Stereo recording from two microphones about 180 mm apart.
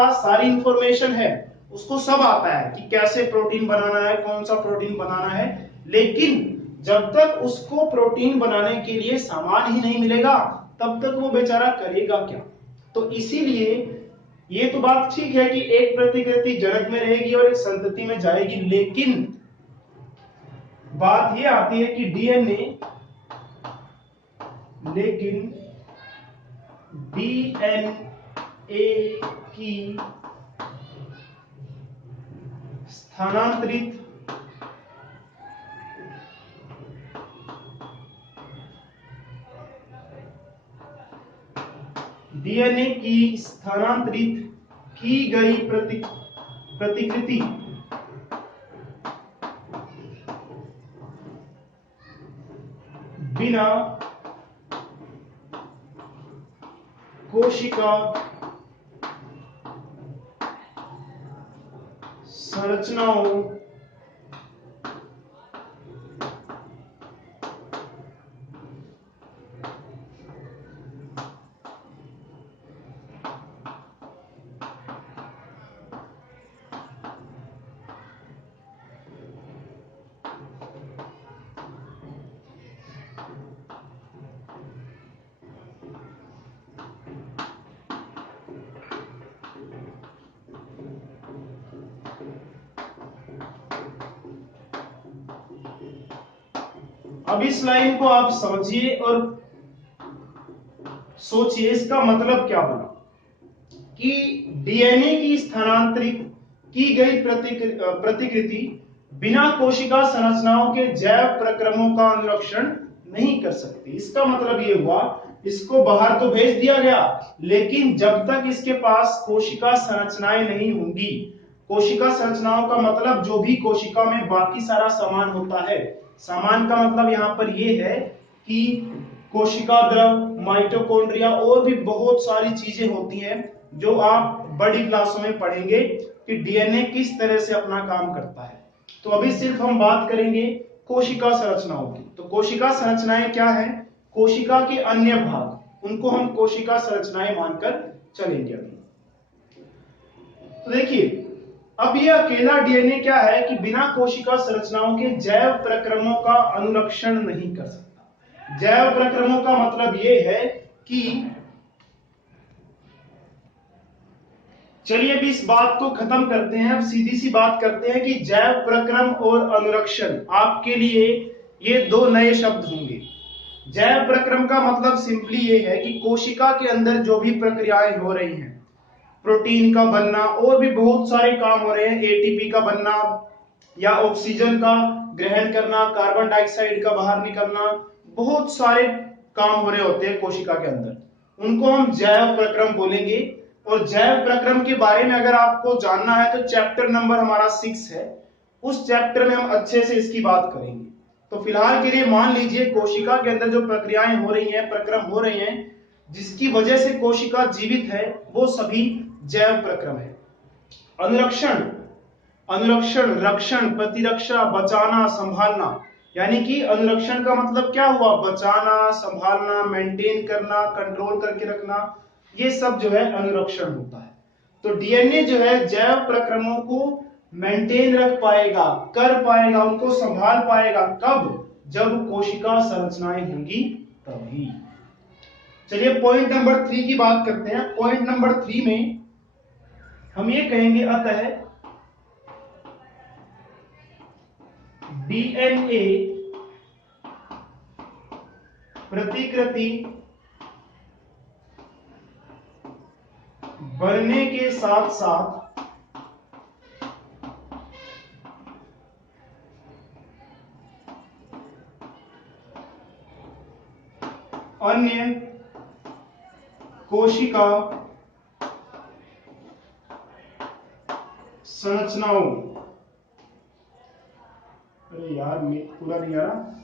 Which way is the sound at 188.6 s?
10° left (ahead or behind).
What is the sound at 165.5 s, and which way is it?
Speech, 35° left (ahead or behind).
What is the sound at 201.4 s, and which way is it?
A man's voice, 15° left (ahead or behind).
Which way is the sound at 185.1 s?
20° left (ahead or behind).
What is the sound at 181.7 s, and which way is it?
A man's voice, 15° left (ahead or behind).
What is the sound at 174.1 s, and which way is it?
A man's voice, 20° left (ahead or behind).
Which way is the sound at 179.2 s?
15° left (ahead or behind).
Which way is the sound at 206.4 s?
20° left (ahead or behind).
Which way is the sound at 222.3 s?
15° left (ahead or behind).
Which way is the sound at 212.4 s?
5° left (ahead or behind).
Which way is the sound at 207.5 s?
15° left (ahead or behind).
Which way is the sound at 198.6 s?
15° left (ahead or behind).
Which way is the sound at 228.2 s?
25° left (ahead or behind).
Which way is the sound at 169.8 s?
5° left (ahead or behind).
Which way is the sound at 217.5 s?
20° left (ahead or behind).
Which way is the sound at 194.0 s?
15° left (ahead or behind).